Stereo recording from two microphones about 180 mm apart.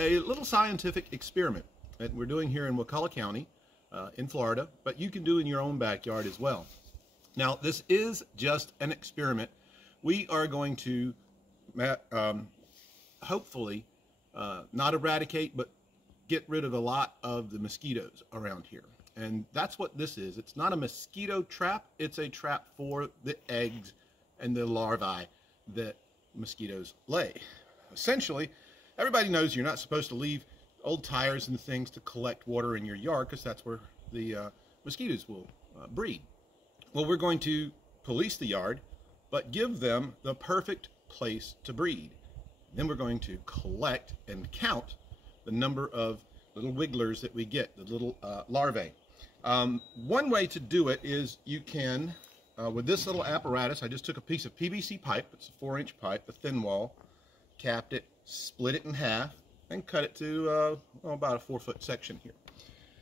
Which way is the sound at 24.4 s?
Centre (ahead or behind).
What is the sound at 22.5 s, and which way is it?
Speech, 5° right (ahead or behind).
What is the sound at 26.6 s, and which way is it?
Speech, 10° right (ahead or behind).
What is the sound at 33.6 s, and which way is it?
Speech, 5° right (ahead or behind).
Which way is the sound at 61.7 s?
10° right (ahead or behind).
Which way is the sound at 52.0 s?
5° right (ahead or behind).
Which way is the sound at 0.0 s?
10° right (ahead or behind).